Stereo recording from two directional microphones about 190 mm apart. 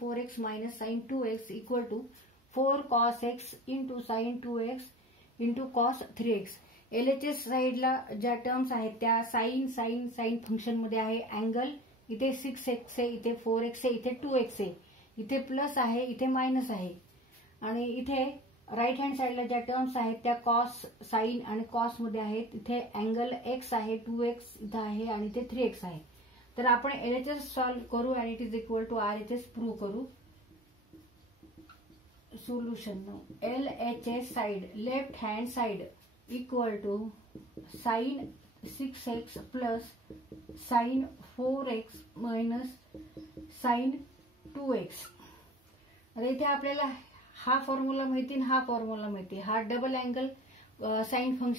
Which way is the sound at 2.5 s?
40° left (ahead or behind).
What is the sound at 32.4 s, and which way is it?
Speech, 35° left (ahead or behind).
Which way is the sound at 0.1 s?
45° left (ahead or behind).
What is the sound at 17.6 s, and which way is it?
A woman's voice, 35° left (ahead or behind).